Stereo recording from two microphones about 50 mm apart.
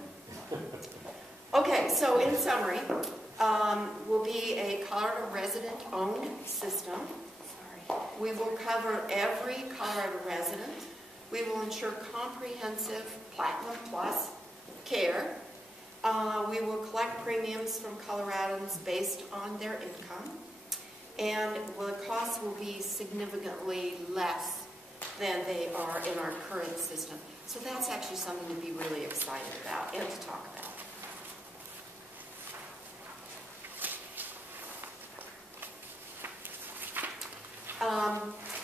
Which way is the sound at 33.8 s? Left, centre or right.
Right.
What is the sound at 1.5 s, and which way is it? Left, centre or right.
A woman's voice, centre.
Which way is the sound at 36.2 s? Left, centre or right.
Right.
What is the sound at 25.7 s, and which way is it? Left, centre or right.
A woman's voice, right.